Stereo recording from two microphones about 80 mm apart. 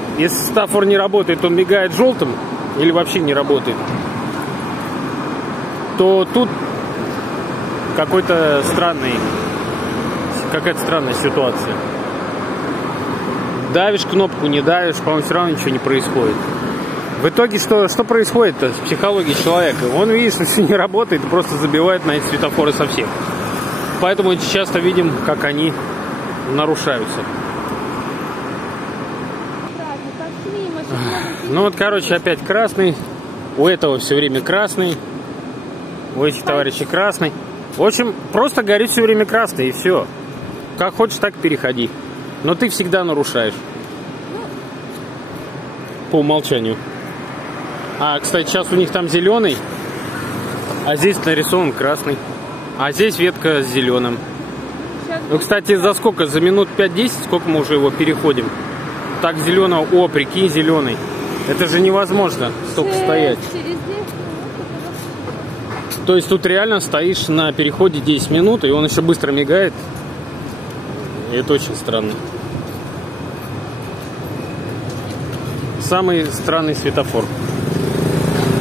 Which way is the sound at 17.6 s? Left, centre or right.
Right.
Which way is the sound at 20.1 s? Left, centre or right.
Right.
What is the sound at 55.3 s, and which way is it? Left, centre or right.
Speech, right.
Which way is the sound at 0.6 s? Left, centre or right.
Right.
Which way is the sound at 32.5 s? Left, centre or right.
Right.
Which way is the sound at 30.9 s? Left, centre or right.
Right.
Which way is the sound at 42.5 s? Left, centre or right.
Right.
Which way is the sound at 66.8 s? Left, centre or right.
Right.